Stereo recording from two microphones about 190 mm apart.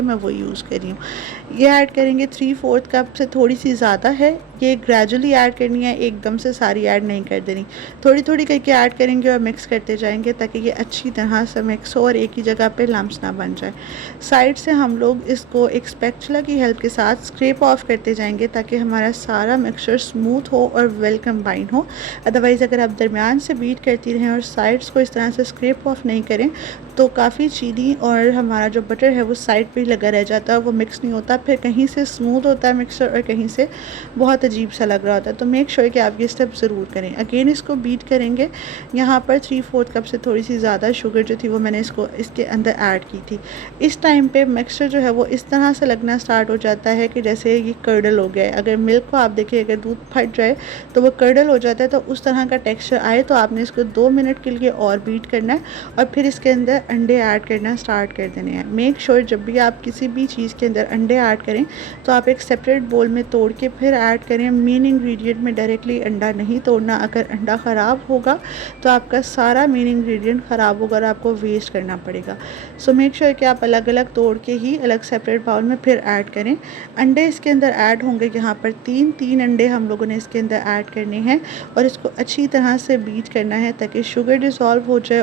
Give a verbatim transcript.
मैं वो यूज़ कर रही हूँ। ये ऐड करेंगे थ्री फोर्थ कप से थोड़ी सी ज़्यादा है, ये ग्रेजुअली ऐड करनी है, एकदम से सारी ऐड नहीं कर देनी, थोड़ी थोड़ी करके ऐड करेंगे और मिक्स करते जाएंगे ताकि ये अच्छी तरह से मिक्स हो और एक ही जगह पे लम्प्स ना बन जाए। साइड से हम लोग इसको एक स्पैचुला की हेल्प के साथ स्क्रैप ऑफ करते जाएंगे ताकि हमारा सारा मिक्सचर स्मूथ हो और वेल कंबाइन हो। अदरवाइज़ अगर आप दरमियान से बीट करती रहें और साइड्स को इस तरह से स्क्रैप ऑफ नहीं करें तो काफ़ी चीनी और हमारा जो बटर है वो साइड पे लगा रह जाता है, वो मिक्स नहीं होता, फिर कहीं से स्मूथ होता है मिक्सचर और कहीं से बहुत अजीब सा लग रहा होता है। तो मेक श्योर कि आप ये स्टेप ज़रूर करें। अगेन इसको बीट करेंगे। यहाँ पर थ्री फोर्थ कप से थोड़ी सी ज़्यादा शुगर जो थी वो मैंने इसको इसके अंदर ऐड की थी। इस टाइम पे मिक्सचर जो है वो इस तरह से लगना स्टार्ट हो जाता है कि जैसे ये कर्डल हो गया है। अगर मिल्क को आप देखिए, अगर दूध फट जाए तो वो कर्डल हो जाता है, तो उस तरह का टेक्स्चर आए तो आपने इसको दो मिनट के लिए और बीट करना है और फिर इसके अंदर अंडे ऐड करना स्टार्ट कर देने हैं। मेक श्योर जब भी आप किसी भी चीज़ के अंदर अंडे ऐड करें तो आप एक सेपरेट बोल में तोड़ के फिर ऐड करें। मेन इंग्रेडिएंट में डायरेक्टली अंडा नहीं तोड़ना। अगर अंडा ख़राब होगा तो आपका सारा मेन इंग्रेडिएंट ख़राब होगा और आपको वेस्ट करना पड़ेगा। सो मेक श्योर कि आप अलग अलग तोड़ के ही अलग सेपरेट बाउल में फिर ऐड करें। अंडे इसके अंदर ऐड होंगे, यहाँ पर तीन तीन अंडे हम लोगों ने इसके अंदर ऐड करने हैं और इसको अच्छी तरह से बीट करना है ताकि शुगर डिज़ोल्व हो जाए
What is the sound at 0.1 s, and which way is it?
Speech, 45° right (ahead or behind).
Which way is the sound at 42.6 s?
45° right (ahead or behind).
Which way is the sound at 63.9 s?
40° right (ahead or behind).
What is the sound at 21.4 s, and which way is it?
A woman's voice, 45° right (ahead or behind).